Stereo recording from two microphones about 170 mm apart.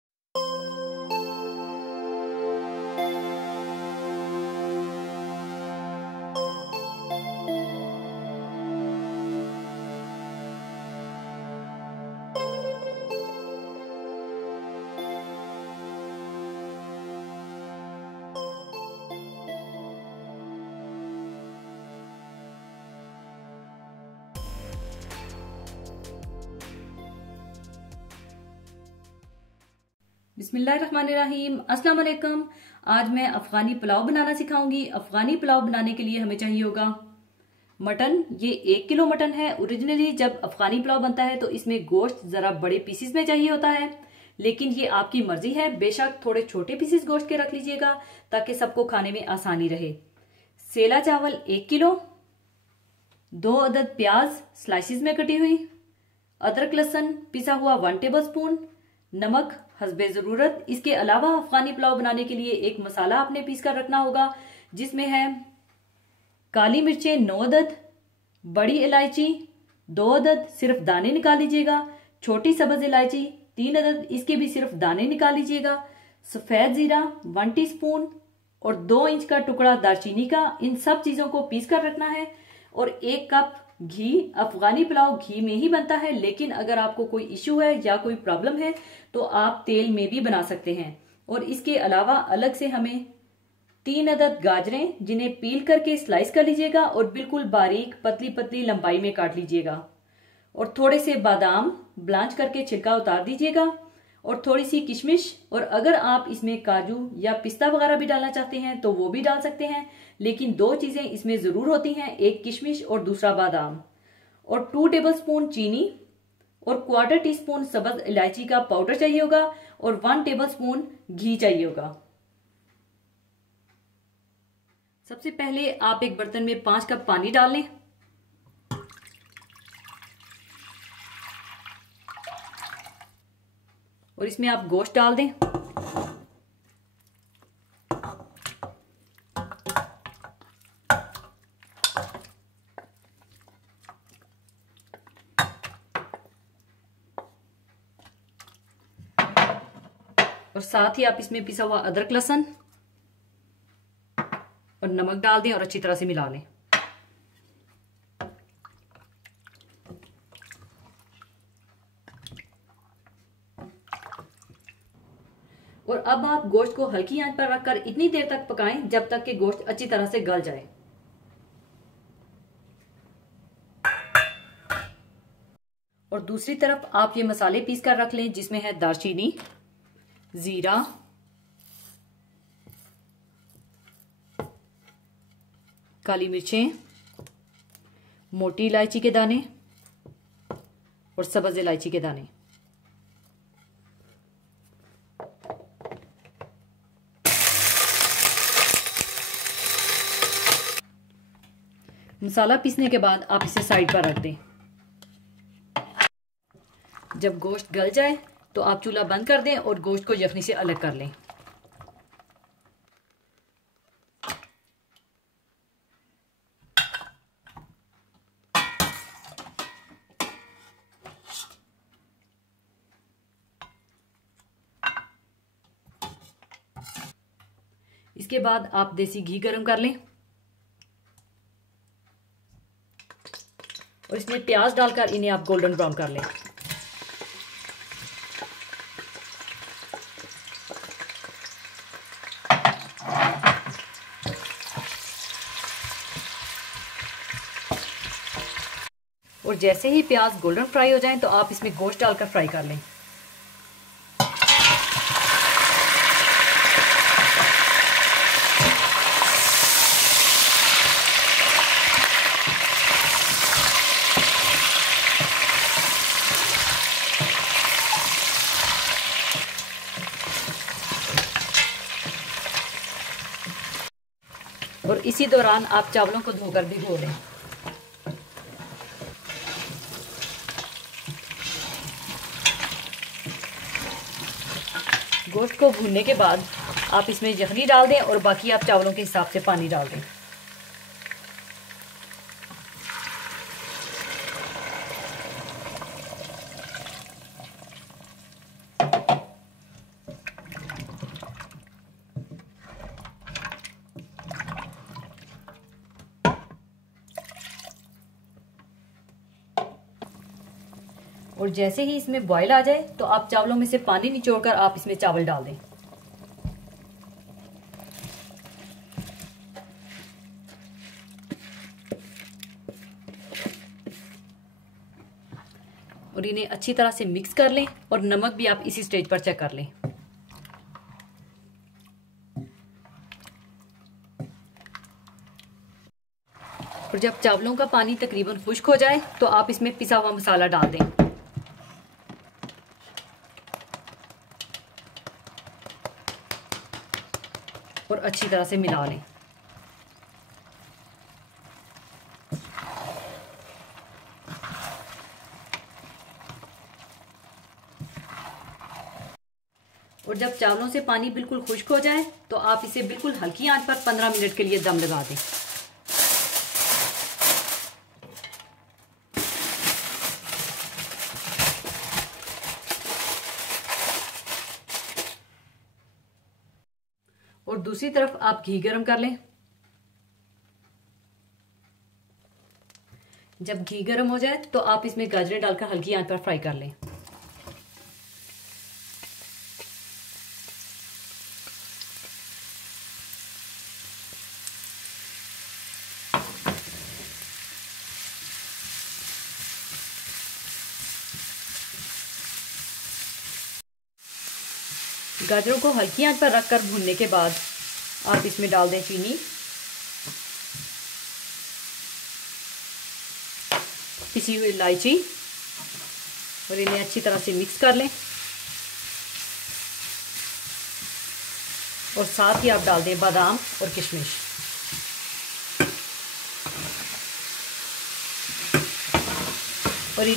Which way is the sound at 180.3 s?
55° left (ahead or behind).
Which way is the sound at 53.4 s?
50° left (ahead or behind).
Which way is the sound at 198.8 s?
Centre (ahead or behind).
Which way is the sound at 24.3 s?
Centre (ahead or behind).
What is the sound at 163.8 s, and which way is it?
Water, 10° right (ahead or behind).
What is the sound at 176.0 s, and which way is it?
A woman's voice, 65° left (ahead or behind).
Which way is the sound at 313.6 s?
60° right (ahead or behind).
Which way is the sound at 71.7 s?
50° left (ahead or behind).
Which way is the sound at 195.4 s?
5° right (ahead or behind).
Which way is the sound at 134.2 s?
55° left (ahead or behind).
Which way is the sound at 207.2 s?
60° left (ahead or behind).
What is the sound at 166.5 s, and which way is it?
Speech, 55° left (ahead or behind).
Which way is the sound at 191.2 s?
50° left (ahead or behind).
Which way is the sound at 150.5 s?
60° left (ahead or behind).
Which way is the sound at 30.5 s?
60° left (ahead or behind).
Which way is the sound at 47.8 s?
60° left (ahead or behind).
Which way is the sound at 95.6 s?
60° left (ahead or behind).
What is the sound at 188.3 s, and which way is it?
Speech, 50° left (ahead or behind).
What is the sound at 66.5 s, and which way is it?
A woman's voice, 55° left (ahead or behind).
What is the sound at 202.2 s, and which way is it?
Speech, 50° left (ahead or behind).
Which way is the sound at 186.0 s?
55° left (ahead or behind).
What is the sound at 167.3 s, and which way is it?
A woman's voice, 55° left (ahead or behind).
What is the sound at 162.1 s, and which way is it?
Drip, centre (ahead or behind).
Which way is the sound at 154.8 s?
60° left (ahead or behind).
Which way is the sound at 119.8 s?
60° left (ahead or behind).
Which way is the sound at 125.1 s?
55° left (ahead or behind).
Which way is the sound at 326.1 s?
55° left (ahead or behind).